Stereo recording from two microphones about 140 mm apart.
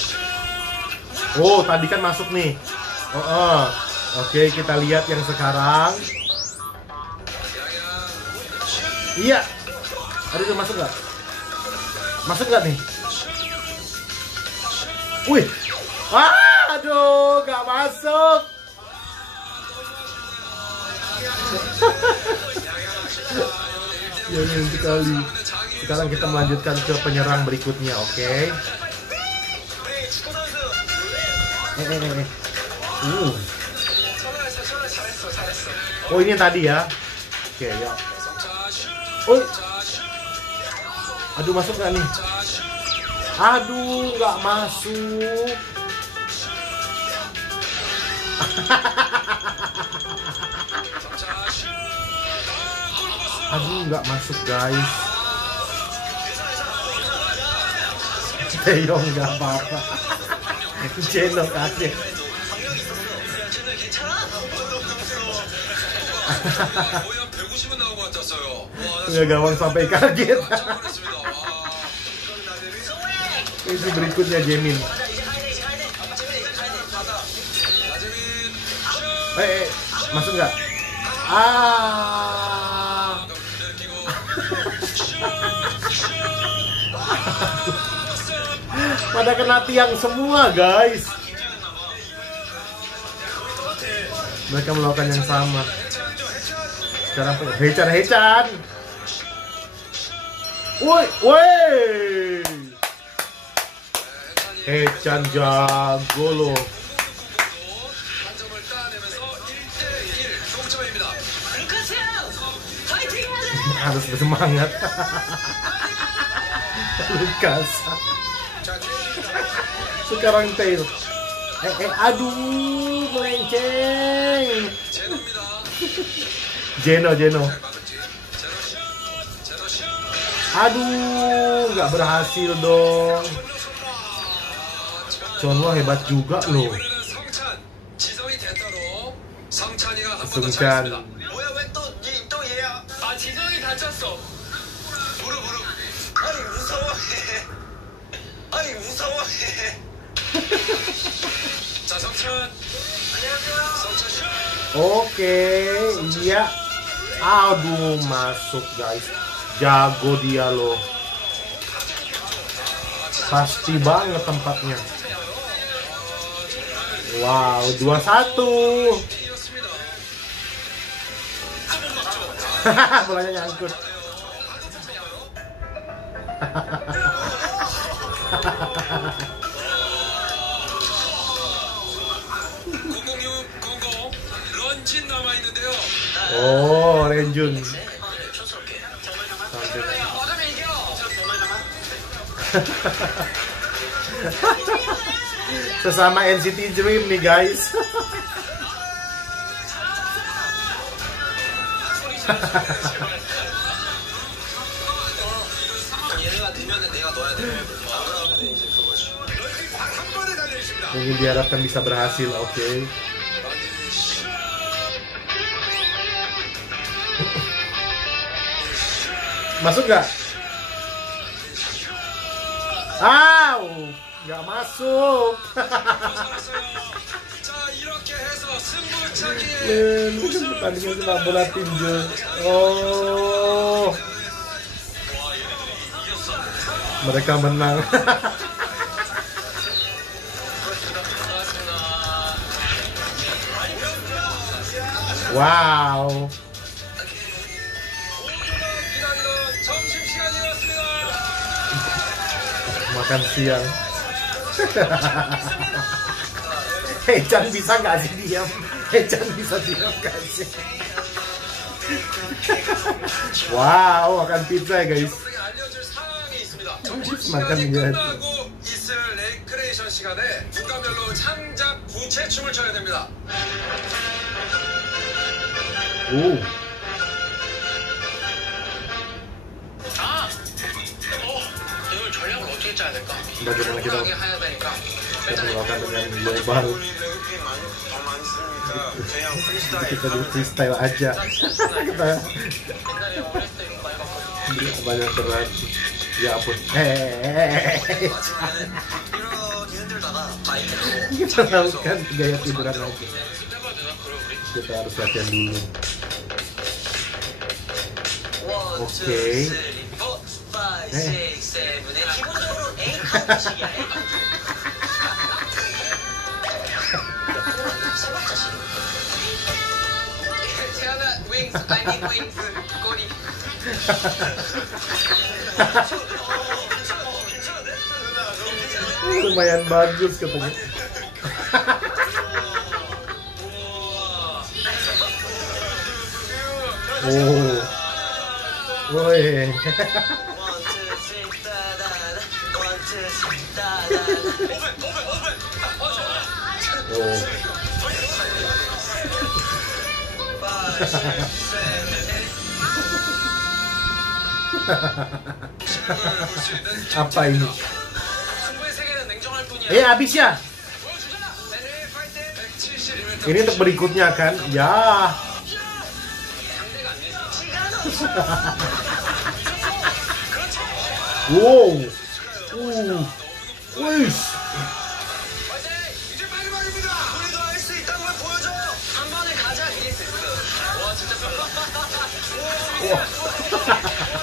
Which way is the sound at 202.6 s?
20° left (ahead or behind).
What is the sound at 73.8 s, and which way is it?
Speech, 20° left (ahead or behind).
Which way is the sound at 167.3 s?
15° left (ahead or behind).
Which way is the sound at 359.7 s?
10° right (ahead or behind).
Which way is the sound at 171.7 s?
20° left (ahead or behind).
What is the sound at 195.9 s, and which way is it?
Speech, 10° right (ahead or behind).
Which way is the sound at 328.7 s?
20° left (ahead or behind).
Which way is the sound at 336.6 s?
20° left (ahead or behind).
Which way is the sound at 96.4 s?
20° left (ahead or behind).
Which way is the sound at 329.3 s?
5° right (ahead or behind).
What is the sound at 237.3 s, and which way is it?
Chuckle, 10° right (ahead or behind).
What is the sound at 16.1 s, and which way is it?
Speech, 10° right (ahead or behind).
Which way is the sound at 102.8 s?
20° right (ahead or behind).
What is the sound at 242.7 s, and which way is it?
Music, 20° left (ahead or behind).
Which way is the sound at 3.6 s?
20° left (ahead or behind).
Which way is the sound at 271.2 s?
20° left (ahead or behind).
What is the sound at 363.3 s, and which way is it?
Speech, 10° right (ahead or behind).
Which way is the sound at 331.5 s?
10° right (ahead or behind).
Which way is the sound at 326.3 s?
10° right (ahead or behind).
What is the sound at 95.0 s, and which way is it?
A man's voice, 20° left (ahead or behind).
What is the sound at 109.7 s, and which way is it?
Music, 20° left (ahead or behind).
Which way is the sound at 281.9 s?
20° left (ahead or behind).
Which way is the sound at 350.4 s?
20° left (ahead or behind).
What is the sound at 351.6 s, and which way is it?
Music, 20° left (ahead or behind).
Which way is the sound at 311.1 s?
20° left (ahead or behind).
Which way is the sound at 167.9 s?
10° right (ahead or behind).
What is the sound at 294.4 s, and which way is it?
Speech, 20° left (ahead or behind).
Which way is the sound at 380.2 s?
20° left (ahead or behind).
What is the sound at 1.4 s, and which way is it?
Speech, 10° right (ahead or behind).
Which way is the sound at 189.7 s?
20° left (ahead or behind).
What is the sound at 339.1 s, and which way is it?
Speech, 10° right (ahead or behind).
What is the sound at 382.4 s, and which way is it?
Music, 20° left (ahead or behind).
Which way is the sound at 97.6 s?
10° right (ahead or behind).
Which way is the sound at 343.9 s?
20° left (ahead or behind).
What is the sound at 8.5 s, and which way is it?
Music, 20° left (ahead or behind).